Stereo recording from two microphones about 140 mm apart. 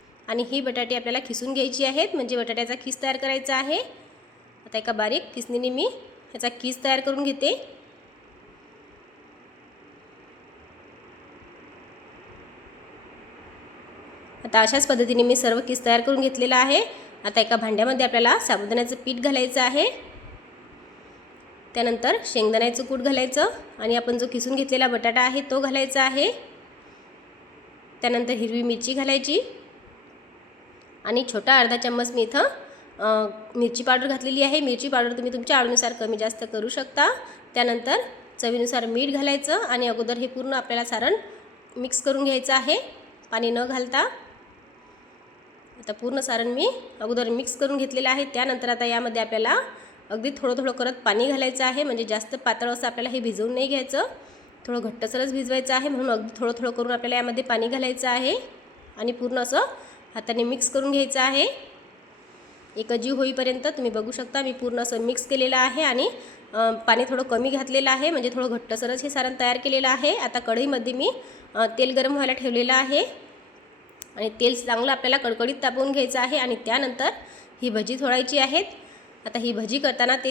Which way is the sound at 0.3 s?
10° left (ahead or behind).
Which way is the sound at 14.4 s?
15° left (ahead or behind).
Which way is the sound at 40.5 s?
15° left (ahead or behind).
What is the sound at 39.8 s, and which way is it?
A woman's voice, 15° left (ahead or behind).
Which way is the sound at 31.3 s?
15° left (ahead or behind).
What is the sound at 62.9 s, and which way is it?
A woman's voice, 10° left (ahead or behind).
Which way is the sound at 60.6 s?
10° left (ahead or behind).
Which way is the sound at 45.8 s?
10° left (ahead or behind).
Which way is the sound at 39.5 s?
35° left (ahead or behind).